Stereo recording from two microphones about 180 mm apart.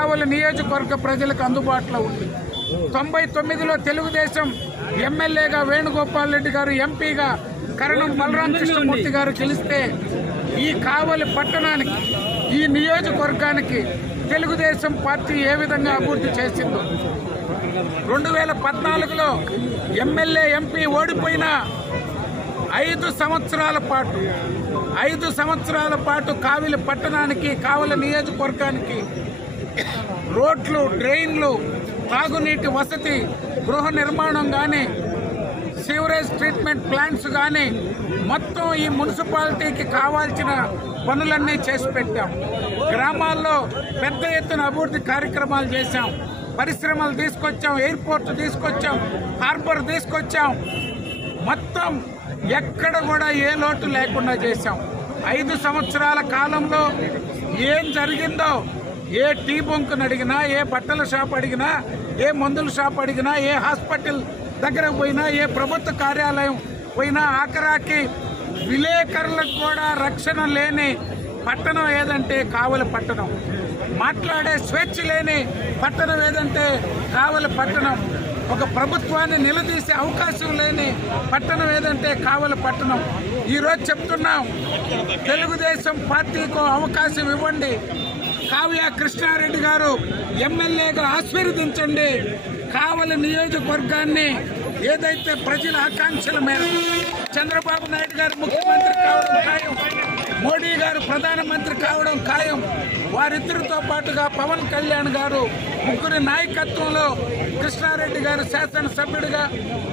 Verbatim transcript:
కావలి నియోజకవర్గ ప్రజలకు అందుబాటులో ఉంది. తొంభై తొమ్మిదిలో తెలుగుదేశం ఎమ్మెల్యేగా వేణుగోపాల్ రెడ్డి గారు, ఎంపీగా కరణం బలరాం కృష్ణమూర్తి గారు గెలిస్తే ఈ కావలి పట్టణానికి, ఈ నియోజకవర్గానికి తెలుగుదేశం పార్టీ ఏ విధంగా అభివృద్ధి చేసిందో, రెండు వేల పద్నాలుగులో ఎమ్మెల్యే ఎంపీ ఓడిపోయిన ఐదు సంవత్సరాల పాటు ఐదు సంవత్సరాల పాటు కావలి పట్టణానికి, కావలి నియోజకవర్గానికి రోడ్లు, డ్రైన్లు, తాగునీటి వసతి, గృహ నిర్మాణం కానీ, సీవరేజ్ ట్రీట్మెంట్ ప్లాంట్స్ కానీ మొత్తం ఈ మున్సిపాలిటీకి కావాల్సిన పనులన్నీ చేసి పెట్టాం. గ్రామాల్లో పెద్ద ఎత్తున అభివృద్ధి కార్యక్రమాలు చేశాం. పరిశ్రమలు తీసుకొచ్చాం, ఎయిర్పోర్ట్ తీసుకొచ్చాం, హార్బర్ తీసుకొచ్చాం. మొత్తం ఎక్కడ కూడా ఏ లోటు లేకుండా చేశాం. ఐదు సంవత్సరాల కాలంలో ఏం జరిగిందో, ఏ టీ బంకును అడిగినా, ఏ బట్టల షాప్ అడిగినా, ఏ మందుల షాప్ అడిగినా, ఏ హాస్పిటల్ దగ్గర పోయినా, ఏ ప్రభుత్వ కార్యాలయం పోయినా, ఆఖరాకి విలేకరులకు కూడా రక్షణ లేని పట్టణం ఏదంటే కావలి పట్టణం. మాట్లాడే స్వేచ్ఛ లేని పట్టణం ఏదంటే కావలి పట్టణం. ఒక ప్రభుత్వాన్ని నిలదీసే అవకాశం లేని పట్టణం ఏదంటే కావలి పట్టణం. ఈరోజు చెప్తున్నాం, తెలుగుదేశం పార్టీకు అవకాశం ఇవ్వండి. కావ్య కృష్ణారెడ్డి గారు ఎమ్మెల్యేగా ఆశీర్వదించండి. కావలి నియోజకవర్గాన్ని ఏదైతే ప్రజల ఆకాంక్షల మేరకు చంద్రబాబు నాయుడు గారు ముఖ్యమంత్రి కావడం ఖాయం, మోడీ గారు ప్రధానమంత్రి కావడం ఖాయం, వారిద్దరితో పాటుగా పవన్ కళ్యాణ్ గారు ముగ్గురి నాయకత్వంలో కృష్ణారెడ్డి గారు శాసనసభ్యుడిగా,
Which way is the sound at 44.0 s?
Centre (ahead or behind).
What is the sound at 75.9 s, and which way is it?
Speech, 20° left (ahead or behind).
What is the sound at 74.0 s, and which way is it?
A man's voice, centre (ahead or behind).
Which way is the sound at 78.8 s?
25° left (ahead or behind).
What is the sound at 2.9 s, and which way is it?
A man's voice, 5° left (ahead or behind).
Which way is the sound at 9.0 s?
Centre (ahead or behind).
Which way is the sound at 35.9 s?
Centre (ahead or behind).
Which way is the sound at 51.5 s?
Centre (ahead or behind).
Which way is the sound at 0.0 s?
5° left (ahead or behind).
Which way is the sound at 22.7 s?
Centre (ahead or behind).